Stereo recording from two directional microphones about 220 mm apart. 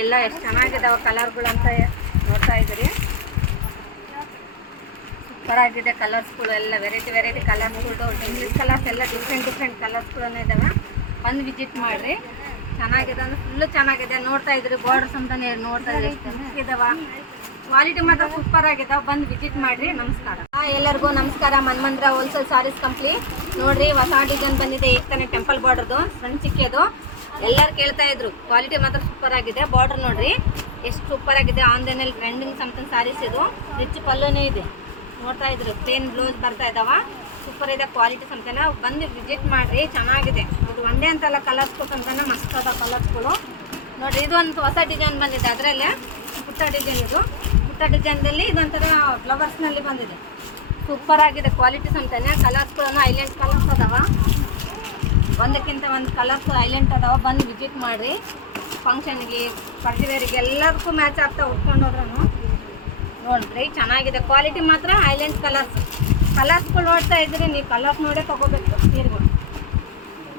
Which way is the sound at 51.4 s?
40° left (ahead or behind).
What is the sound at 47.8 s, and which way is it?
Speech, 35° left (ahead or behind).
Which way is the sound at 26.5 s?
20° left (ahead or behind).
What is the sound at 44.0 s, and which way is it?
Speech, 15° left (ahead or behind).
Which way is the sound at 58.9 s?
35° left (ahead or behind).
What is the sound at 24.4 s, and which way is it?
Speech, 30° left (ahead or behind).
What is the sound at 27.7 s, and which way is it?
Speech, 45° left (ahead or behind).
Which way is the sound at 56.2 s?
20° left (ahead or behind).